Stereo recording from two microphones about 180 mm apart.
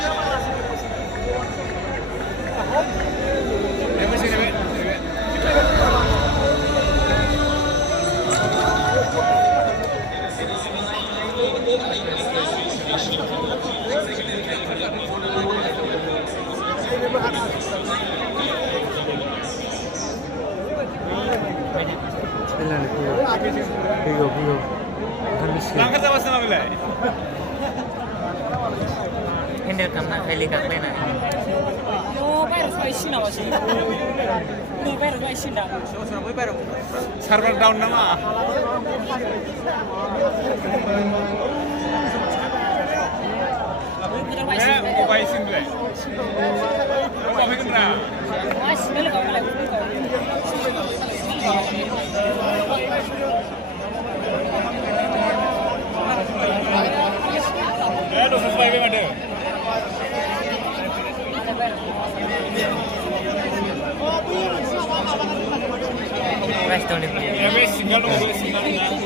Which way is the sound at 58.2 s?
50° right (ahead or behind).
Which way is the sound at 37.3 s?
70° right (ahead or behind).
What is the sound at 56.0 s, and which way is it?
Chatter, 30° right (ahead or behind).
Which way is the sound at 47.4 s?
85° right.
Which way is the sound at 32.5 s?
45° right (ahead or behind).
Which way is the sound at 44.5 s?
80° right.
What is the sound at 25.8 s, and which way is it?
A man's voice, 65° right (ahead or behind).